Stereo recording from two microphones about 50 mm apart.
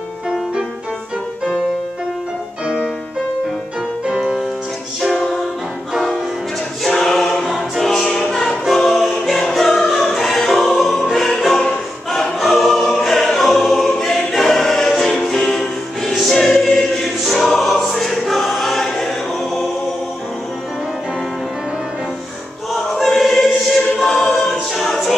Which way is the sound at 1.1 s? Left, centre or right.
Centre.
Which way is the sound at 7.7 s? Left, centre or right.
Centre.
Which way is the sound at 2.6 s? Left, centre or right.
Centre.